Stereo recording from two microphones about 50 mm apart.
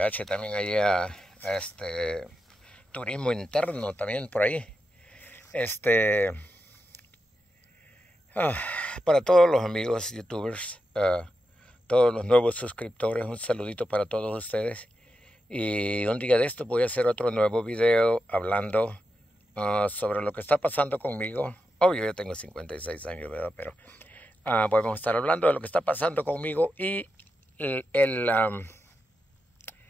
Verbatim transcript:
También hay a, a este turismo interno también por ahí. Este ah, para todos los amigos youtubers, uh, todos los nuevos suscriptores, un saludito para todos ustedes. Y un día de esto voy a hacer otro nuevo video hablando uh, sobre lo que está pasando conmigo. Obvio, yo tengo cincuenta y seis años, ¿verdad? Pero uh, vamos a estar hablando de lo que está pasando conmigo y el, el um,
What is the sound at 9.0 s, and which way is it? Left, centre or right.
Speech, centre.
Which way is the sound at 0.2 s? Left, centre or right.
Centre.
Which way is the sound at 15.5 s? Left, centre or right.
Left.